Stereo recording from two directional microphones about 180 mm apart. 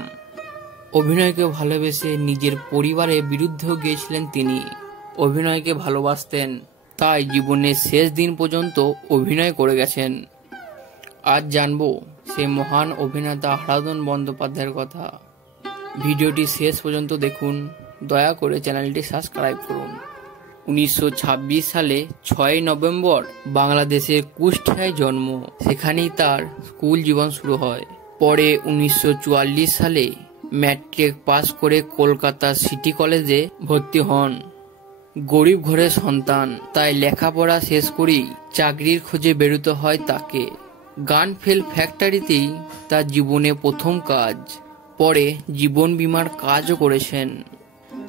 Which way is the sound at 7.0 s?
45° right (ahead or behind).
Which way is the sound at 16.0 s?
40° right (ahead or behind).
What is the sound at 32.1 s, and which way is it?
Speech, 50° right (ahead or behind).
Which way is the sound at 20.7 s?
50° right (ahead or behind).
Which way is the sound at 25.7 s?
50° right (ahead or behind).